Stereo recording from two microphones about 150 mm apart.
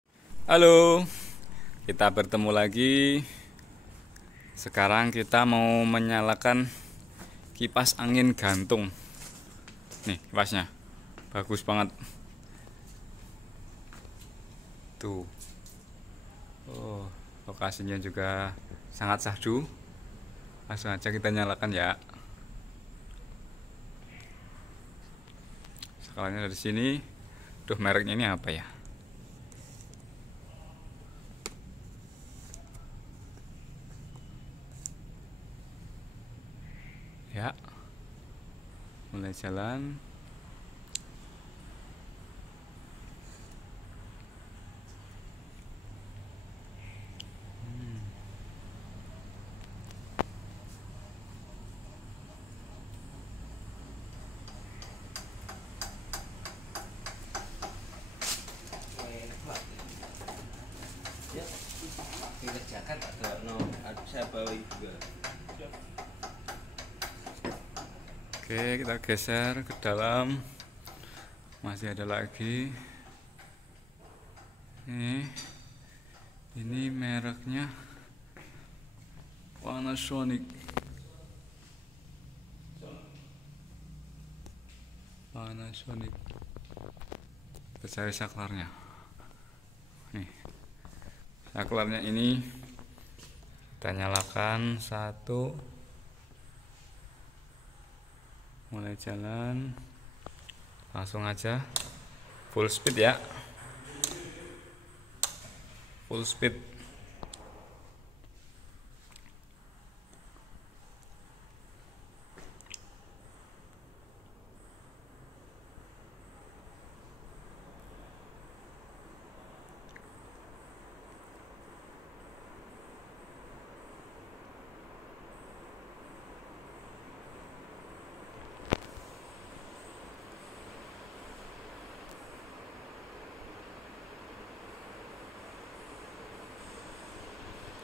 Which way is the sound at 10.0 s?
Centre (ahead or behind).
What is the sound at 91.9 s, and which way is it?
Speech, 15° right (ahead or behind).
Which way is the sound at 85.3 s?
5° right (ahead or behind).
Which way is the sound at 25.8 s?
5° right (ahead or behind).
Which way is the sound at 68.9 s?
20° right (ahead or behind).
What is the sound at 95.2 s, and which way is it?
Speech, 25° right (ahead or behind).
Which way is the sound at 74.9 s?
10° right (ahead or behind).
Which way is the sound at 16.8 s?
5° right (ahead or behind).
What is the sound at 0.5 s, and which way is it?
Speech, centre (ahead or behind).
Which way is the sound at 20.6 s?
5° right (ahead or behind).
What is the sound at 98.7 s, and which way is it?
Speech, 10° right (ahead or behind).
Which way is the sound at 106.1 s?
15° right (ahead or behind).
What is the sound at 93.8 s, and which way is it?
Speech, 10° right (ahead or behind).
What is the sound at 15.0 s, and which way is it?
Speech, centre (ahead or behind).